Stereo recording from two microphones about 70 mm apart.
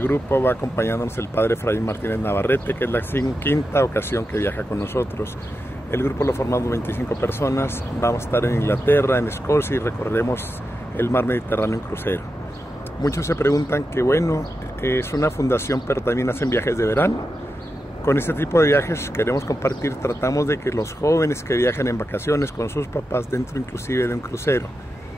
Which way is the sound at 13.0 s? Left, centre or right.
Left.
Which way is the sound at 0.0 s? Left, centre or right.
Left.